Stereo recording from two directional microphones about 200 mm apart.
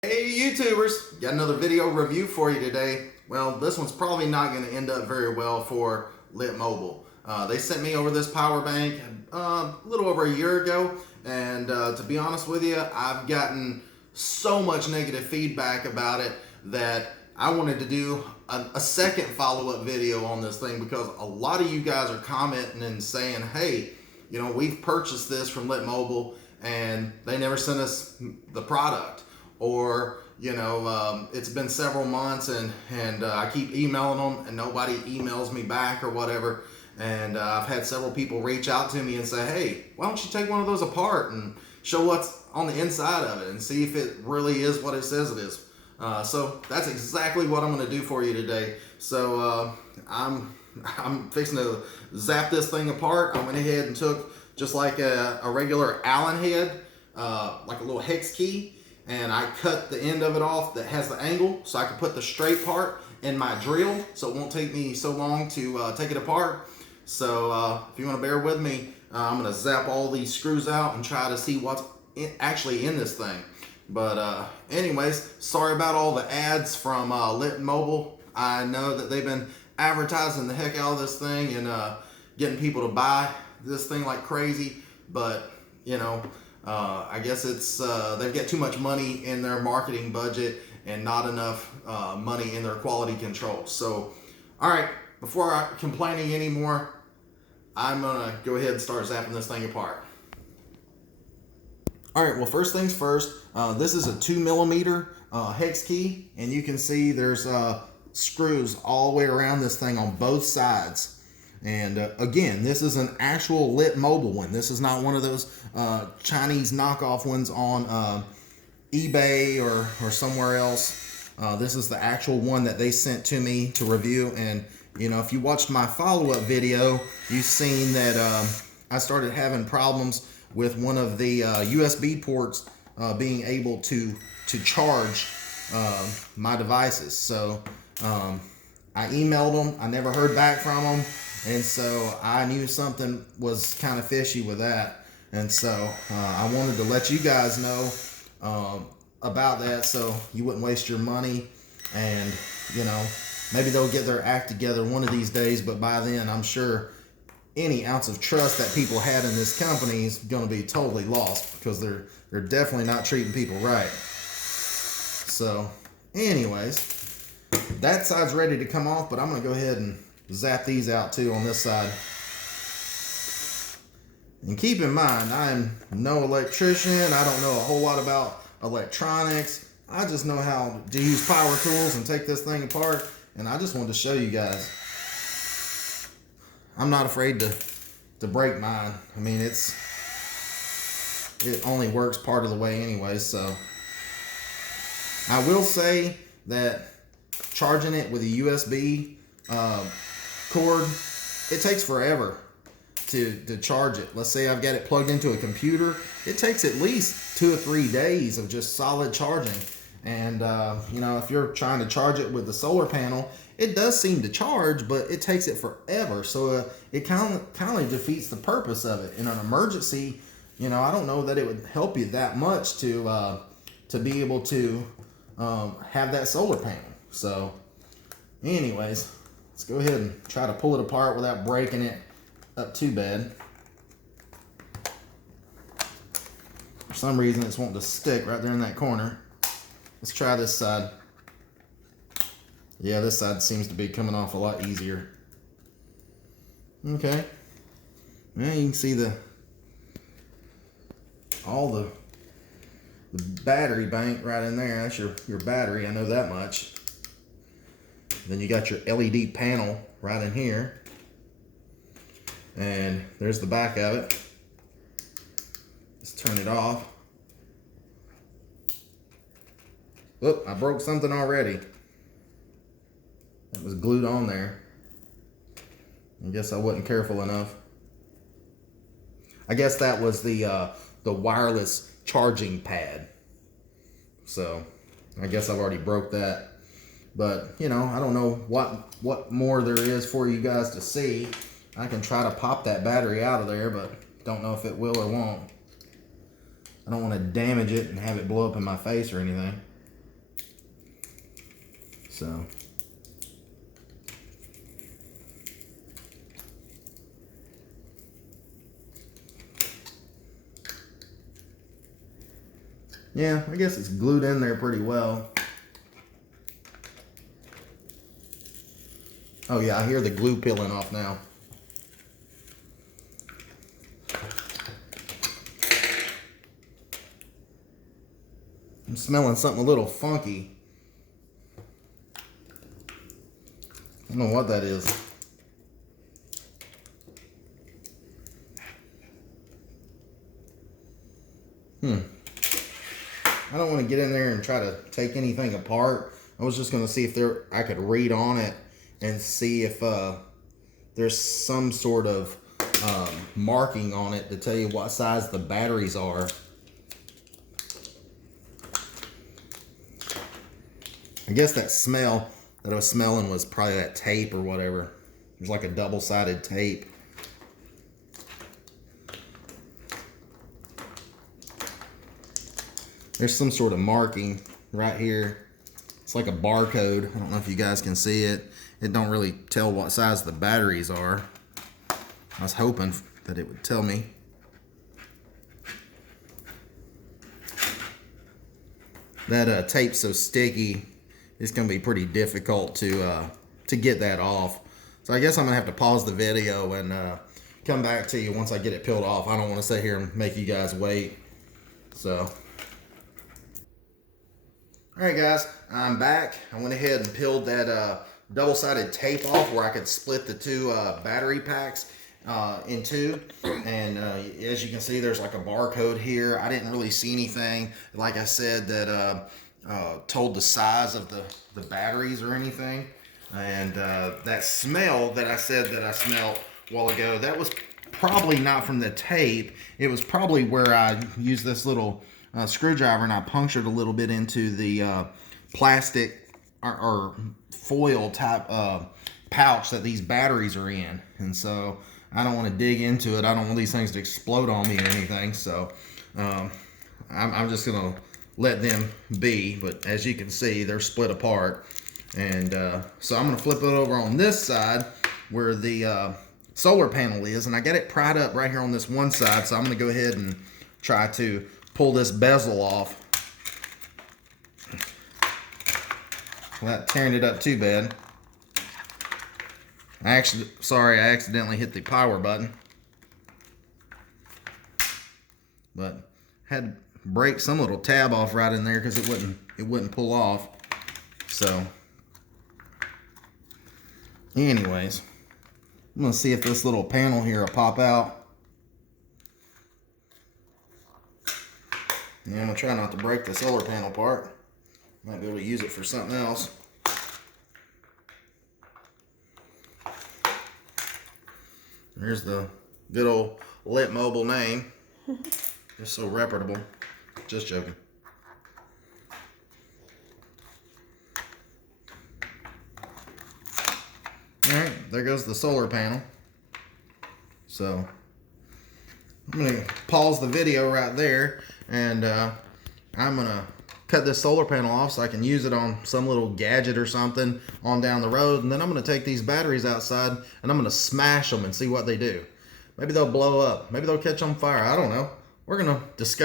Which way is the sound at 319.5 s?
25° left (ahead or behind).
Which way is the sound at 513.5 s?
Centre (ahead or behind).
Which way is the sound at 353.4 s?
30° left (ahead or behind).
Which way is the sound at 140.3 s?
45° left (ahead or behind).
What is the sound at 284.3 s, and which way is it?
Speech, 35° left (ahead or behind).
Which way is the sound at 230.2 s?
40° left (ahead or behind).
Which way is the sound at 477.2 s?
50° left (ahead or behind).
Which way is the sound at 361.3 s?
45° left (ahead or behind).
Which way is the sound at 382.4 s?
55° left (ahead or behind).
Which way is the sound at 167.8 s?
45° left (ahead or behind).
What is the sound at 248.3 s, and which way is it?
Speech, 45° left (ahead or behind).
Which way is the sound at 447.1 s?
50° left (ahead or behind).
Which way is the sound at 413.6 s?
35° left (ahead or behind).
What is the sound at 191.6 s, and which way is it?
Speech, 45° left (ahead or behind).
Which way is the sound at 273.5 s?
25° left (ahead or behind).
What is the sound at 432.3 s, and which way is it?
Speech, 40° left (ahead or behind).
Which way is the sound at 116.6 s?
45° left (ahead or behind).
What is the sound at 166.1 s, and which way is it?
Speech, 45° left (ahead or behind).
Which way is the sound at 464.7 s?
50° left (ahead or behind).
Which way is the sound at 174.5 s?
45° left (ahead or behind).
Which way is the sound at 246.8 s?
35° left (ahead or behind).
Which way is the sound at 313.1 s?
15° left (ahead or behind).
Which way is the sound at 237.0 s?
35° left (ahead or behind).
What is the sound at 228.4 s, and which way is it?
Speech, 40° left (ahead or behind).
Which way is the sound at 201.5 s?
45° left (ahead or behind).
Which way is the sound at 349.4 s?
45° left (ahead or behind).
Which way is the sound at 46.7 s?
Centre (ahead or behind).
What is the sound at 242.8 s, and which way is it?
Speech, 40° left (ahead or behind).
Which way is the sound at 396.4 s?
55° left (ahead or behind).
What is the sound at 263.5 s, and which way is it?
Speech, 35° left (ahead or behind).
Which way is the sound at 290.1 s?
25° left (ahead or behind).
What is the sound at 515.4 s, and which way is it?
Speech, 45° left (ahead or behind).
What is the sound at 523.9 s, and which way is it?
Speech, 50° left (ahead or behind).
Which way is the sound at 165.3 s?
45° left (ahead or behind).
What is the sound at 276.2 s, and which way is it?
Speech, 25° left (ahead or behind).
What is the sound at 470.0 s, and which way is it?
Speech, 45° left (ahead or behind).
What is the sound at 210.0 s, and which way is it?
Speech, 45° left (ahead or behind).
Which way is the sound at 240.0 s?
40° left (ahead or behind).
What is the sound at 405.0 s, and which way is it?
Speech, 40° left (ahead or behind).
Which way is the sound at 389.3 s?
50° left (ahead or behind).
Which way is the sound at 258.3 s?
35° left (ahead or behind).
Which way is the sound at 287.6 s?
20° left (ahead or behind).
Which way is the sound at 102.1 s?
40° left (ahead or behind).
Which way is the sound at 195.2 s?
45° left (ahead or behind).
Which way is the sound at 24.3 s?
Centre (ahead or behind).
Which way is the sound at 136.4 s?
45° left (ahead or behind).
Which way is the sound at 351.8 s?
40° left (ahead or behind).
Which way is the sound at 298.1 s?
45° left (ahead or behind).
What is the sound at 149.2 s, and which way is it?
Speech, 45° left (ahead or behind).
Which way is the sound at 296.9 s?
20° left (ahead or behind).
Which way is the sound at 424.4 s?
40° left (ahead or behind).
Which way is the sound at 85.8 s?
Centre (ahead or behind).